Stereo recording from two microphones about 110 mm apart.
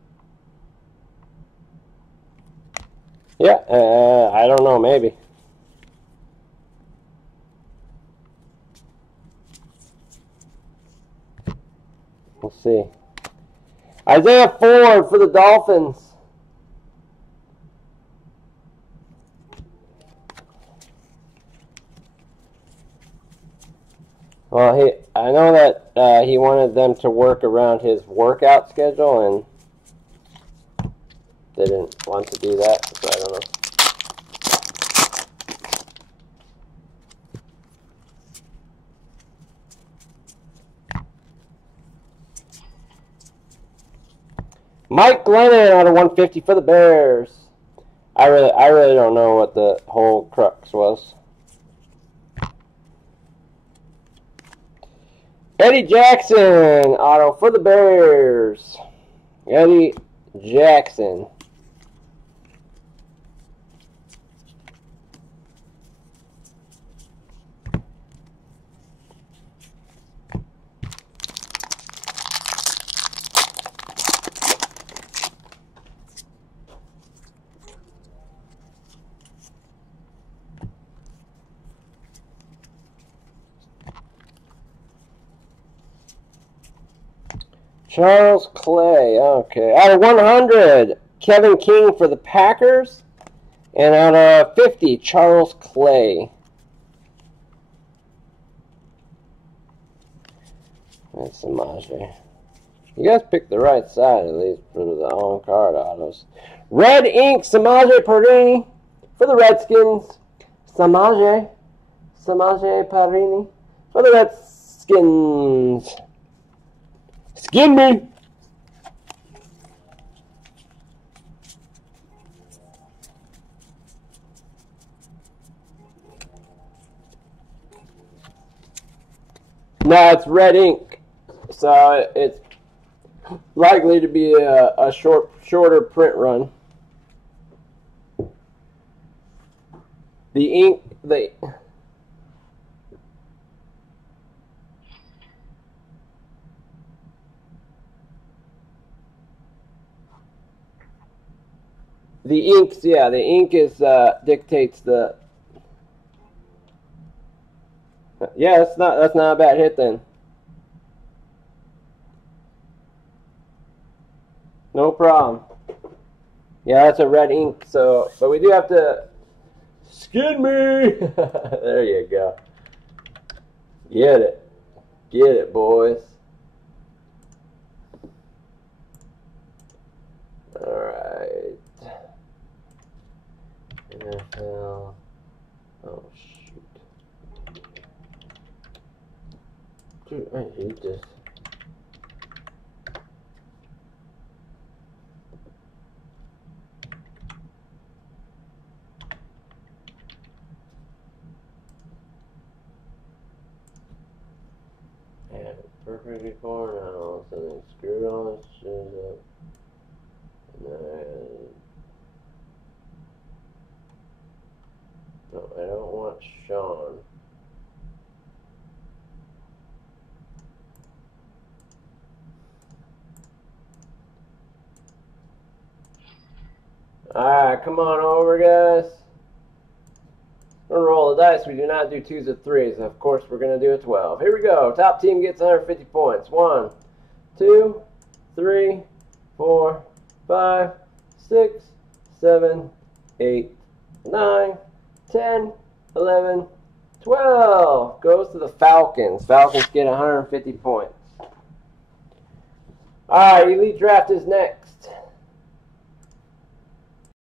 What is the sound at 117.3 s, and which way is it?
Speech, 15° right (ahead or behind).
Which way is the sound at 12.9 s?
5° right (ahead or behind).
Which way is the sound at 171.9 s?
30° right (ahead or behind).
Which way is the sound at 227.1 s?
40° right (ahead or behind).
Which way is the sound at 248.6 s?
25° right (ahead or behind).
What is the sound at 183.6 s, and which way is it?
Speech, 45° right (ahead or behind).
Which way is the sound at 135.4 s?
20° right (ahead or behind).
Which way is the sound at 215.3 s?
30° right (ahead or behind).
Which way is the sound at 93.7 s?
10° right (ahead or behind).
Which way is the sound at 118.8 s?
10° left (ahead or behind).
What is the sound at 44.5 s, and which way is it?
Speech, 15° right (ahead or behind).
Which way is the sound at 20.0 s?
5° right (ahead or behind).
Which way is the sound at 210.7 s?
30° right (ahead or behind).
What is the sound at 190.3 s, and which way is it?
Typing, 35° right (ahead or behind).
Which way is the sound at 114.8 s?
20° right (ahead or behind).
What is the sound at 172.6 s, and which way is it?
Typing, 40° right (ahead or behind).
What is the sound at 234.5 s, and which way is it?
Speech, 35° right (ahead or behind).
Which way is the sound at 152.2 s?
30° right (ahead or behind).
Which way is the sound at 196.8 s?
45° right (ahead or behind).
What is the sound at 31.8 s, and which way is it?
Speech, 10° left (ahead or behind).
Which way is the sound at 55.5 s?
5° right (ahead or behind).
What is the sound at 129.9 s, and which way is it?
A man's voice, 10° right (ahead or behind).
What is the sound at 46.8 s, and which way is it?
A man's voice, 15° right (ahead or behind).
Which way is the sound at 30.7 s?
45° left (ahead or behind).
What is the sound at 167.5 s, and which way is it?
A man's voice, 30° right (ahead or behind).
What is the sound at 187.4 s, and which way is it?
Typing, 40° right (ahead or behind).